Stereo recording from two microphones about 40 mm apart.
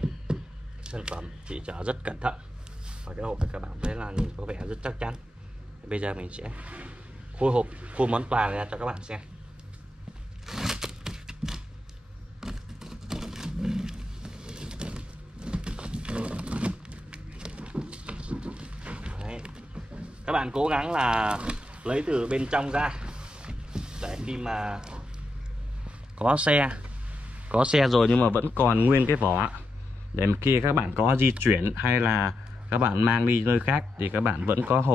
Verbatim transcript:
Sản phẩm chị chở rất cẩn thận và cái hộp này các bạn thấy là nhìn có vẻ rất chắc chắn. Bây giờ mình sẽ khui hộp, khui món quà này ra cho các bạn xem. Đấy. Các bạn cố gắng là lấy từ bên trong ra để khi mà có xe có xe rồi nhưng mà vẫn còn nguyên cái vỏ, để khi các bạn có di chuyển hay là các bạn mang đi nơi khác thì các bạn vẫn có hộp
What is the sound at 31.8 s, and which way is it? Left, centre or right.
Speech, right.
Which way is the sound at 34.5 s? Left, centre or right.
Right.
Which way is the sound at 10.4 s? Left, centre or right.
Centre.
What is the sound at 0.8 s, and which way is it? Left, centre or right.
Speech, right.